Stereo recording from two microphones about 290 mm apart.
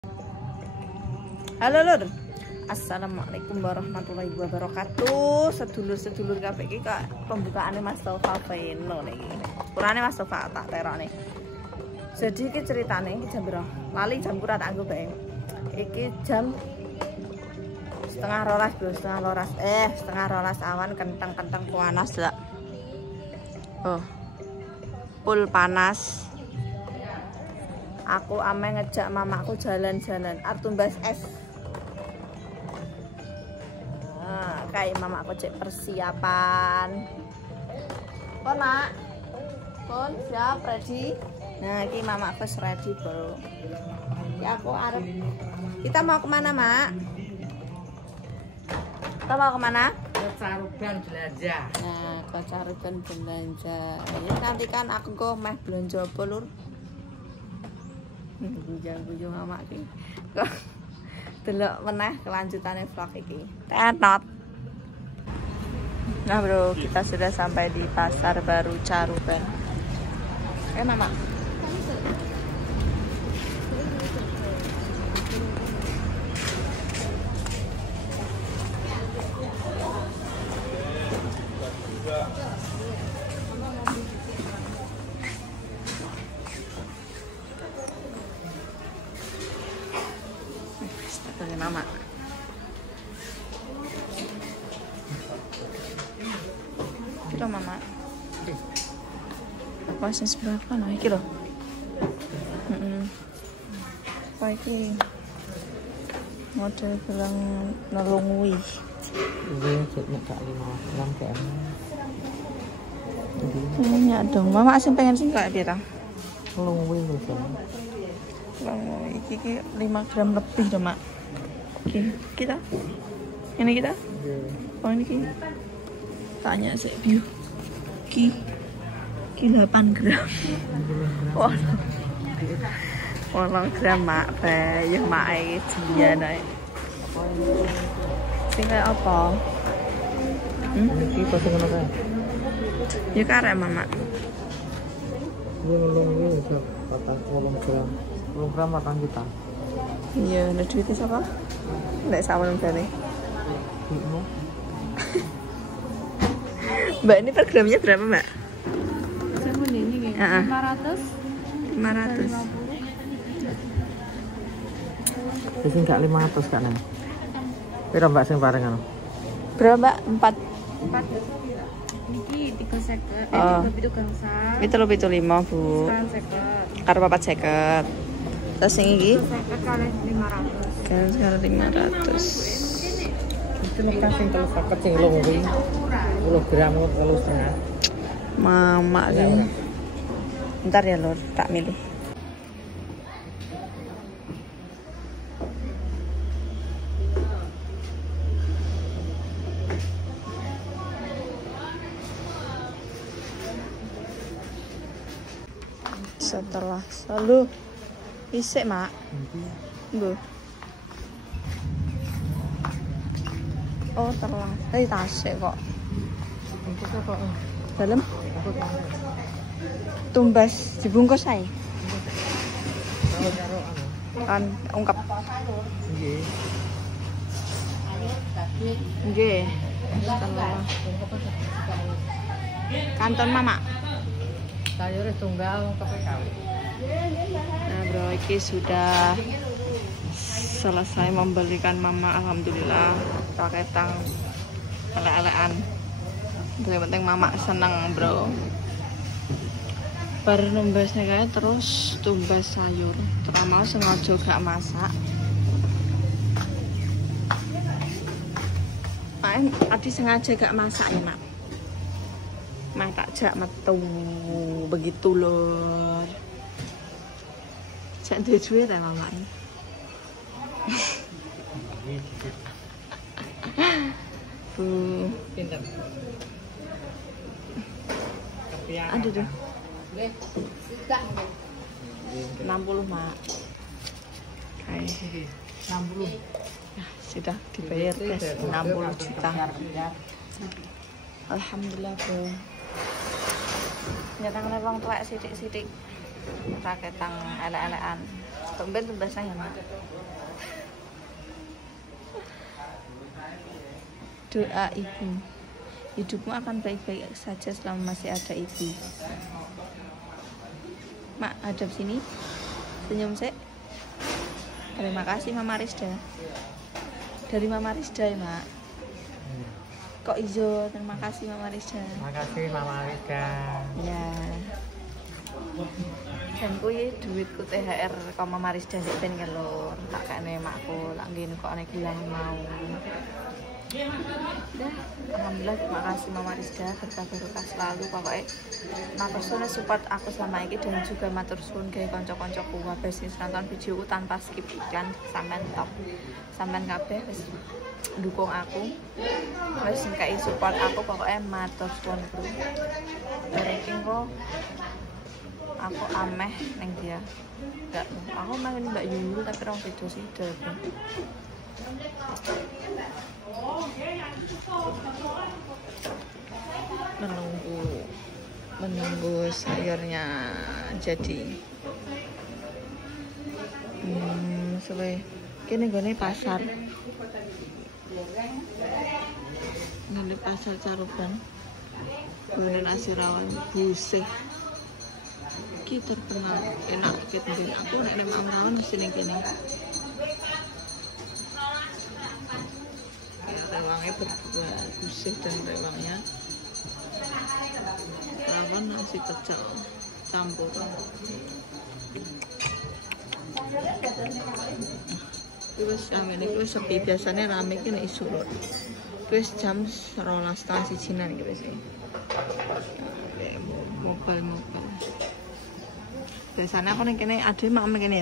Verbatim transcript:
Halo lur, assalamualaikum warahmatullahi wabarakatuh. Sedulur-sedulur kabeh iki kok pembukaane Mas Tova Veno niki. Kurane Mas Tova tak terone. Jadi iki ceritane iki jam piro? Lali jam kurang tak anggo bae. Iki jam setengah rolas bro, setengah rolas eh setengah rolas awan kentang-kentang panas lah. Oh, pul panas. Aku ame ngejak mamaku jalan-jalan Artumbas es. Nah, kayak mamaku cek persiapan. Kon nak, kon siap ready. Nah, ini mamaku ready bro. Ya aku arep. Kita mau kemana mak? Kita mau kemana? Ke Caruban belanja. Nah, ke Caruban belanja. Ini nanti kan aku kok meh belanja apa lur? Gujang-gujung mama iki. Kok delok meneh kelanjutannya vlog iki. Tenot. Nah, bro, kita sudah sampai di Pasar Baru Caruban. Eh, mama. Mama. Kilo mama. Apa sih berapa nih kilo? Hmm. Apa ini? Model gelang nelungui. Ini jadi kak lima enam km. Ini dong. Mama asing pengen sih kayak biar nelungui gitu. Nelungui ini lima gram lebih dong mak. Oke, kita ini kita oh ini kita tanya sih view ki ki delapan gram wah delapan gram mak bayar mak dia naik tinggal apa hmm? Ini pasti kenapa ya karek mama ini ngomong ini patang delapan gram delapan gram patang kita iya ada duitnya siapa? Nggak sama nih. Mbak ini per gramnya berapa mbak? Sama ini kayak lima ratus lima ratus ini enggak lima ratus kan nih? Berapa mbak sing parengan? Berapa mbak? empat empat ini tiga seket eh lebih itu gangsal itu lebih itu lima bu karo papat seket terus yang ini? lima ratus kan sekarang lima ratus itu lekas yang kalau paket yang longwi sepuluh gram kalau setengah mama kan ntar ya lor tak milih setelah selalu isek mak bu Oh, terang. Tadi tasik kok. Bungkus apa? Dalam? Tumbas dibungkus ae. Kan ungkap. Nggih. Nggih. Kanton mama. Sayur tunggal ungkapnya kawin. Nah, bro, iki sudah selesai membelikan mama, alhamdulillah. Paketang elek-elekan. Yang penting mama seneng, bro. Baru numbasnya kayak terus tumbas sayur. Terutama sengaja gak masak. Main Adi sengaja gak masak ya, Mak. Mah tak jak metu begitu lor. Jak duwe duit ya mama ini. Uh. Pinter. Aduh tuh. enam puluh, Mak. Oke. enam puluh. Nah, sudah dibayar tes enam puluh juta. Alhamdulillah, bro. Nyatane wong tuwek sithik-sithik. Paketang elek-elekan. Tumben tumbasnya ya, Mak. Doa ibu. Hidupmu akan baik-baik saja selama masih ada ibu. Mak, hadap sini. Senyum sik. Terima kasih Mama Rizda. Dari Mama Rizda ya, Mak. Kok ijo? Terima kasih Mama Rizda. Terima kasih Mama Rizda. Ya. Dan kuwi duitku T H R kok Mama Rizda sik ben kelor. Tak kene makku lak ngene kok nek bilang mau. Dah, alhamdulillah, terima kasih Mama Rizda, berkah-berkah selalu pokoknya. Matur suwun support aku selama ini dan juga matur suwun gawe kanca-kancaku kabeh sing nonton videoku tanpa skip iklan, sampean top. Sampean kabeh wis dukung aku. Wis ngkai support aku pokoknya matur suwun, Bro. Ranking kok aku ameh neng dia. Enggak, aku main Mbak Yulu tapi orang beda sih, Bro. Menunggu menunggu sayurnya jadi. Hmm, sesuai kene gone pasar. Ngene pasar Caruban. Gone nasi rawon busih. Ki terkenal enak dikit ben aku nek nang rawon mesti ning kene. Rewangnya berbuah busih dan rewangnya rawon nasi pecel campur. Terus jam ini terus sepi, biasanya rame kena isu loh. Terus jam serolas tangan si Cina gitu sih. Mobile mobile. Biasanya aku nih kene ada mak kene.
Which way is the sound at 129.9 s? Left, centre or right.
Centre.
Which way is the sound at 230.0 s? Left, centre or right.
Centre.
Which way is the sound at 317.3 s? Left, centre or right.
Centre.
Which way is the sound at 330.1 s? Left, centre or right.
Centre.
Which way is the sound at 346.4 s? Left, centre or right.
Centre.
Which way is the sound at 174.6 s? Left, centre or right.
Centre.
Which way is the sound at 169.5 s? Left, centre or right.
Centre.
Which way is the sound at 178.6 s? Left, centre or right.
Centre.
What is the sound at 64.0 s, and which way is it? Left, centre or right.
A woman's voice, centre.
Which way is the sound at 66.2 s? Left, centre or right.
Centre.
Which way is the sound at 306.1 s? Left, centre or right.
Centre.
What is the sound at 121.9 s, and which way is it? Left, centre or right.
A woman's voice, centre.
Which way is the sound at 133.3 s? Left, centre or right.
Centre.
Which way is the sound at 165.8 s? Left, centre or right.
Right.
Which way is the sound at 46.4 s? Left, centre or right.
Centre.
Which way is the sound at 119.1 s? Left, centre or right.
Centre.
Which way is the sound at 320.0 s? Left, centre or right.
Centre.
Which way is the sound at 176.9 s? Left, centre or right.
Centre.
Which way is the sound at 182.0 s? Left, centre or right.
Left.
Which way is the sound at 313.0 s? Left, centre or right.
Centre.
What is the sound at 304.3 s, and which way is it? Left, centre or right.
A woman's voice, centre.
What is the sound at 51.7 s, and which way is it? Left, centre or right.
Speech, centre.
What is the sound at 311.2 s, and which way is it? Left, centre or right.
A woman's voice, centre.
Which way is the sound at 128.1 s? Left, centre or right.
Right.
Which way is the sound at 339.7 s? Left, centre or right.
Centre.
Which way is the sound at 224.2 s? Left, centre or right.
Centre.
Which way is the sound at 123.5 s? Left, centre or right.
Centre.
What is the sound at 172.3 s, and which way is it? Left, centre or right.
Speech, left.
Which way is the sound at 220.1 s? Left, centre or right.
Centre.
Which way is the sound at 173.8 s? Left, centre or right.
Left.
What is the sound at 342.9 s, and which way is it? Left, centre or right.
A woman's voice, centre.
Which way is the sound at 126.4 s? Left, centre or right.
Centre.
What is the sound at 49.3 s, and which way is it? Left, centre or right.
A woman's voice, centre.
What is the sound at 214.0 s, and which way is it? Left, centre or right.
A woman's voice, centre.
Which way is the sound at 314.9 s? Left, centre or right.
Centre.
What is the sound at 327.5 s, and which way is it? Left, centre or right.
A woman's voice, centre.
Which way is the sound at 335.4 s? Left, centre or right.
Centre.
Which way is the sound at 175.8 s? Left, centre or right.
Left.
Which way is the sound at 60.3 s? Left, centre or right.
Centre.